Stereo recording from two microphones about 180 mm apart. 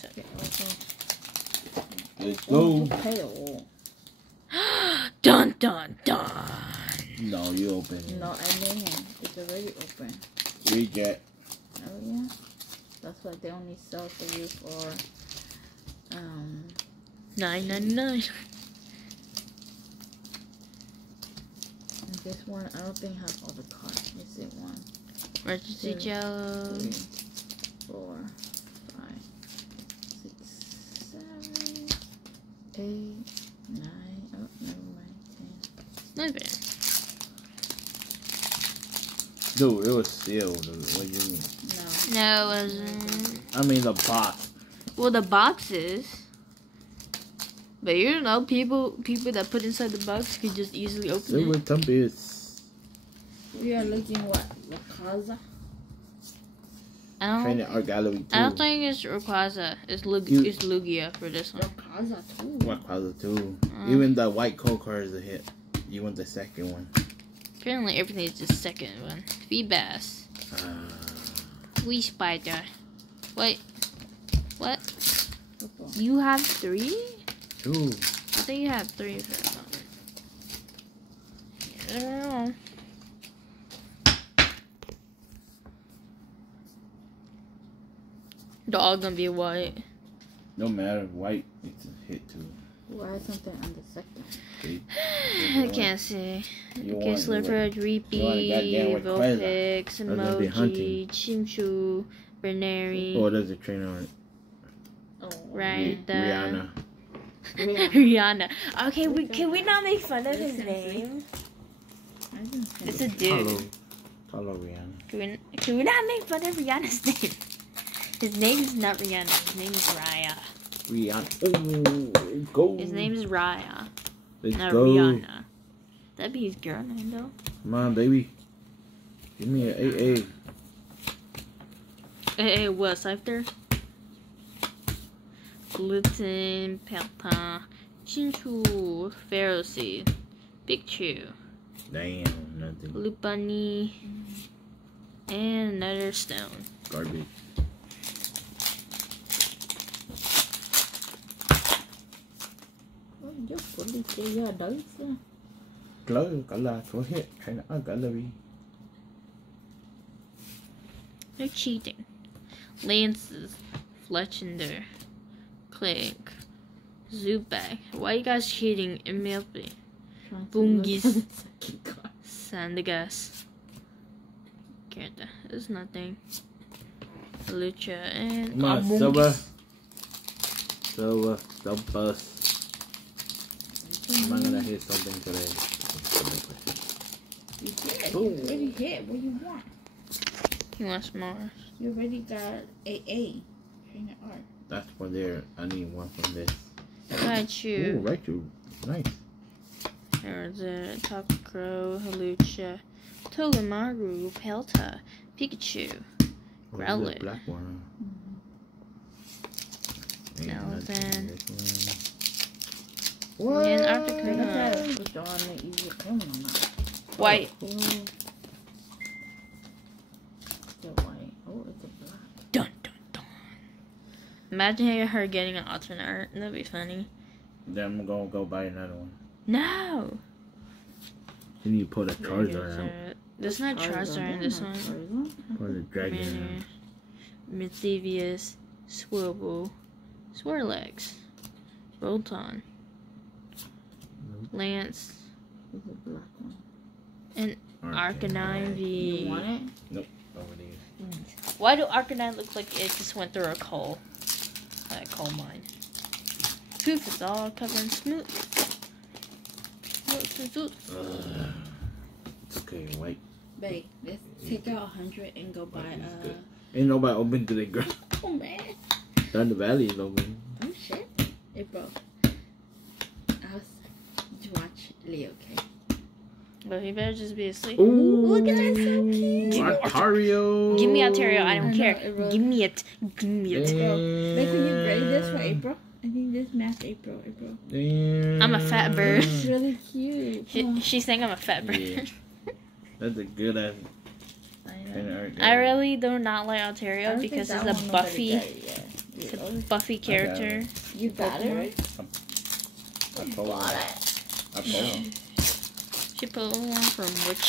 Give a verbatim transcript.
Let's go. Dun dun dun. No, you open it. No, I didn't. It's already open. Reject. Oh yeah. That's why they only sell for you for um nine ninety nine. And this one, I don't think has all the cards. Let's see one. Emergency Joe. Three, four, five, six, seven, eight, nine. Oh, never mind. Ten. Not bad. Dude, it was sealed. What do you mean? No. No, it wasn't. I mean the box. Well, the boxes. But you know, people people that put inside the box could just easily open it. It with thumbs. We are looking what? Rayquaza? I don't. Training Art Gallery two. I don't think it's Rayquaza. It's Lug you, it's Lugia for this one. Rayquaza two. Rayquaza two. Um, Even the white code card is a hit. You want the second one. Apparently everything is the second one. Feebas. Uh, Wee Spider. Wait. What? Okay. You have three? Two. I think you have three for a moment. I don't know. They're all gonna be white. No matter, white, it's a hit too. Why something on the second? Okay. I can't see. Okay, Slurper, Reapy, Vulpix, Emoji, Chimchu, Bernary. Oh, there's a trainer on it. Oh, right. The Rihanna. Rihanna. Okay, we can we not make fun of his name? It's a dude. Follow Rihanna. Can we, can we not make fun of Rihanna's name? His name is not Rihanna. His name is Raya. Rihanna. Oh, go. His name is Raya. Let's not go. Rihanna. That'd be his girl name, though. Come on, baby. Give me an A A. A A what? Scyther? Gluten, Pelton, Chinchu, Pharisee, Pikachu. Damn, nothing. Lupani, and another stone. Garbage. Close, color, for hit, kind of gallery. No cheating. Lances, Fletchender, Clank, Zubat. Why are you guys cheating? M L B. Boongis. Sandygast. Canada. There's nothing. Lucha and Come on, Silver. Silver, don't bust. Mm-hmm. I'm gonna hit something today. You did. Ooh. You already hit. What do you want? He wants Mars. You already got a A. Trainer R. That's for there. I need one from this. Raichu. Ooh, Raichu. Nice. There's a Takro, Halucha, Togamaru, Pelta, Pikachu, Growlithe. Black one. Melvin. What? And Articuno. White. Oh, cool. It's a white. Oh, it's a black. Dun dun dun. Imagine her getting an alternate art. That'd be funny. Then I'm gonna go buy another one. No. Then you put a Charizard out. This is not Charizard. This one. Put a Dragon. Mischievous, Swirble, Swirlex, Bolton, Lance, and Arcanine V. You want it? Nope. Over there. Why do Arcanine look like it just went through a coal? Like a coal mine. Poof is all covered in smooth. Uh, it's okay, wait. Wait, let's take out a hundred and go buy a. Uh... Ain't nobody open to the ground. Oh man. Thunder Valley is open. Oh shit. It broke. I was to watch Leo K. But he better just be asleep. Ooh, look at that, so cute. Artario. Give me Artario, I don't I care. Know, give me it. Give me it. Damn. Wait, can you ready this for April? I think this match April, April. Damn. I'm a fat bird. It's really cute. She, oh. She's saying I'm a fat bird. Yeah. That's a good ass. I know. I really do not like Altario because it's a Buffy. It, yeah. It's a Buffy character. You got it right? I pulled it. I pulled it. She pulled one from which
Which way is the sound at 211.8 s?
60° left (ahead or behind).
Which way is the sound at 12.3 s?
20° left (ahead or behind).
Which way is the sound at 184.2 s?
15° left (ahead or behind).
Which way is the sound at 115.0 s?
5° right (ahead or behind).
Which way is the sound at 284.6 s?
Centre (ahead or behind).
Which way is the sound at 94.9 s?
5° right (ahead or behind).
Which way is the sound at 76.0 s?
5° right (ahead or behind).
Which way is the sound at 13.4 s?
15° left (ahead or behind).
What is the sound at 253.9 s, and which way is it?
Crumpling, 15° left (ahead or behind).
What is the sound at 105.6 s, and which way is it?
Speech, 5° right (ahead or behind).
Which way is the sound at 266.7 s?
15° left (ahead or behind).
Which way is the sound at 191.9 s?
50° left (ahead or behind).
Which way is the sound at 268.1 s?
50° left (ahead or behind).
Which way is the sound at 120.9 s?
25° left (ahead or behind).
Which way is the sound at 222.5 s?
Centre (ahead or behind).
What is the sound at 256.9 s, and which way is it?
Speech, 5° right (ahead or behind).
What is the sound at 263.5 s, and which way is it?
A woman's voice, 55° left (ahead or behind).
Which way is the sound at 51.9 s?
20° left (ahead or behind).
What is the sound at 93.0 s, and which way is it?
Speech, 25° left (ahead or behind).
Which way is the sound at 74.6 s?
Centre (ahead or behind).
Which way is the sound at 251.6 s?
5° right (ahead or behind).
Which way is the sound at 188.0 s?
60° left (ahead or behind).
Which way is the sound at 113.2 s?
30° left (ahead or behind).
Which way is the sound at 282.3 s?
5° right (ahead or behind).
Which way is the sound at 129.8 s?
65° left (ahead or behind).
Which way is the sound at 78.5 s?
5° right (ahead or behind).